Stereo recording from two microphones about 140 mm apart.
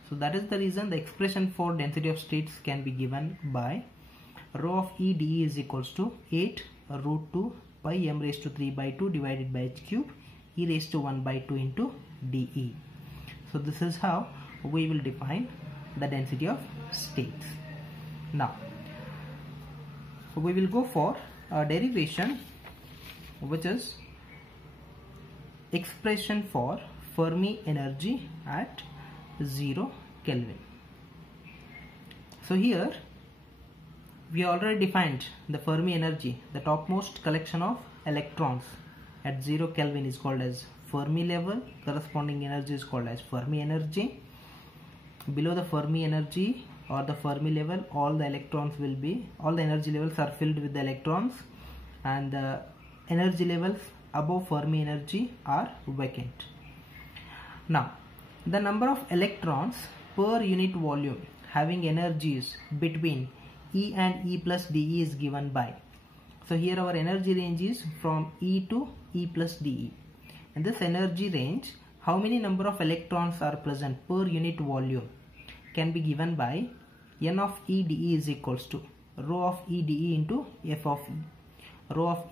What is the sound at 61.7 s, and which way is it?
Speech, 15° left (ahead or behind).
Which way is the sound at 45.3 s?
15° left (ahead or behind).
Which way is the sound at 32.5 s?
15° left (ahead or behind).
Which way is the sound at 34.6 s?
10° left (ahead or behind).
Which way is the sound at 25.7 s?
10° left (ahead or behind).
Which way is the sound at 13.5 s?
15° left (ahead or behind).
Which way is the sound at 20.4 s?
20° left (ahead or behind).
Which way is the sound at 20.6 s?
15° left (ahead or behind).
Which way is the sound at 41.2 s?
15° left (ahead or behind).